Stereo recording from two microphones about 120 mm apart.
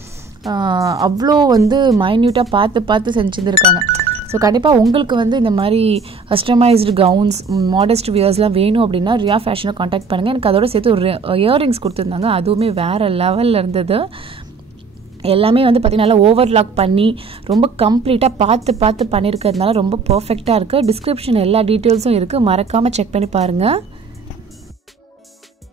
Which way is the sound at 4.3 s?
30° right (ahead or behind).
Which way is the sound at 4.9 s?
40° right (ahead or behind).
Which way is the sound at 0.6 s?
35° right (ahead or behind).